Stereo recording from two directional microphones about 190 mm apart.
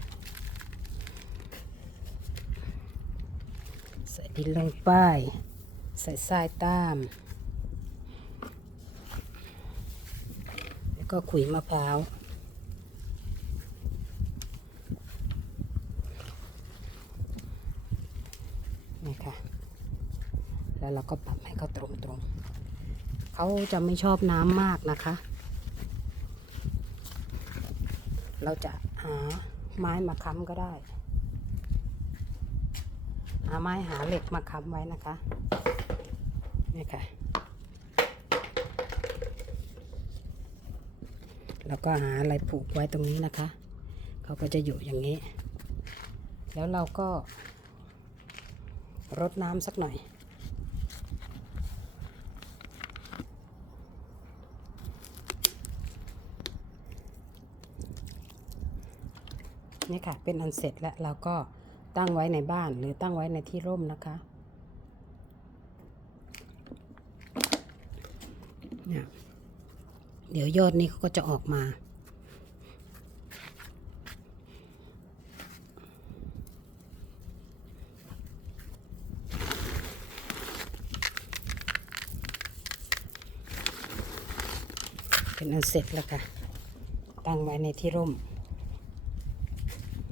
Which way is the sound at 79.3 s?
5° left (ahead or behind).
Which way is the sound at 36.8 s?
30° right (ahead or behind).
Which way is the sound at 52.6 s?
25° left (ahead or behind).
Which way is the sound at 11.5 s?
35° right (ahead or behind).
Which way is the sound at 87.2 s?
30° right (ahead or behind).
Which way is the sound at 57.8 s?
15° left (ahead or behind).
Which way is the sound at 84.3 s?
15° left (ahead or behind).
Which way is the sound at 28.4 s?
15° right (ahead or behind).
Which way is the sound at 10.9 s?
20° right (ahead or behind).